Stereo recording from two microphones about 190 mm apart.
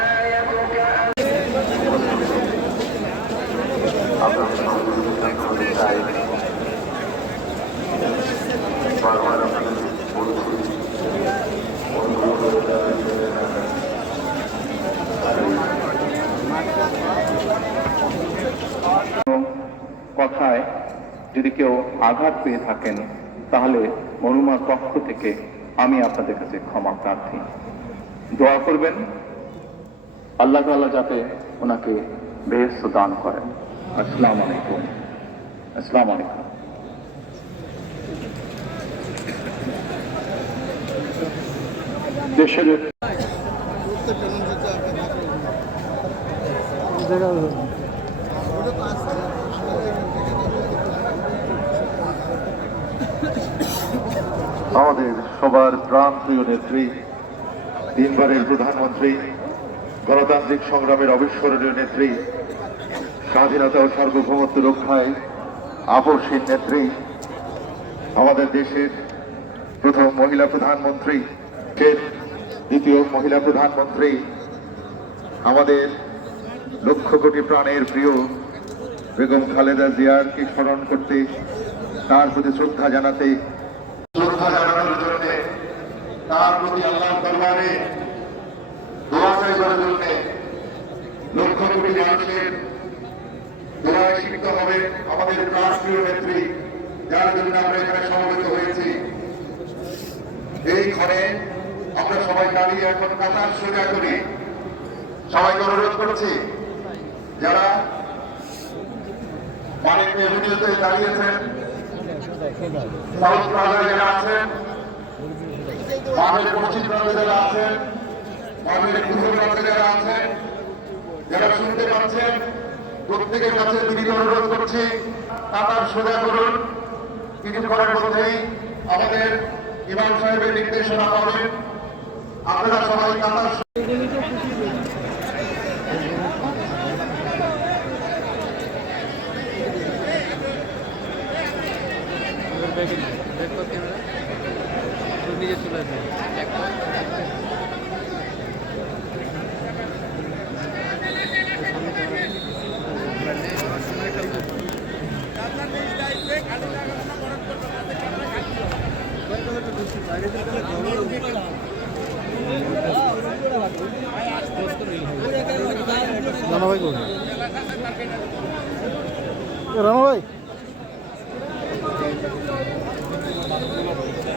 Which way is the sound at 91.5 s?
50° right (ahead or behind).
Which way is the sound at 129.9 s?
70° left (ahead or behind).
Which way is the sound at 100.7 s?
60° right (ahead or behind).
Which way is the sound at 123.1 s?
30° right (ahead or behind).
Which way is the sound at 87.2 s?
45° left (ahead or behind).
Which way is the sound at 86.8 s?
35° left (ahead or behind).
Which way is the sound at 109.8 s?
35° left (ahead or behind).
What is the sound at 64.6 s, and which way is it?
A man's voice, 35° right (ahead or behind).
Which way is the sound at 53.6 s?
65° left (ahead or behind).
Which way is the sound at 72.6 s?
35° left (ahead or behind).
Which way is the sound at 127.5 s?
10° left (ahead or behind).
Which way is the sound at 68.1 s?
45° left (ahead or behind).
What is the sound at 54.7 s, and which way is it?
A man's voice, 15° right (ahead or behind).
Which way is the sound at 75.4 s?
70° left (ahead or behind).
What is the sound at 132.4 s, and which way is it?
A man's voice, 15° left (ahead or behind).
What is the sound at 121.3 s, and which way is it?
A man's voice, 55° right (ahead or behind).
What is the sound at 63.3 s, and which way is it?
A man's voice, 55° right (ahead or behind).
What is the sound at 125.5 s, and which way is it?
Brass instrument, centre (ahead or behind).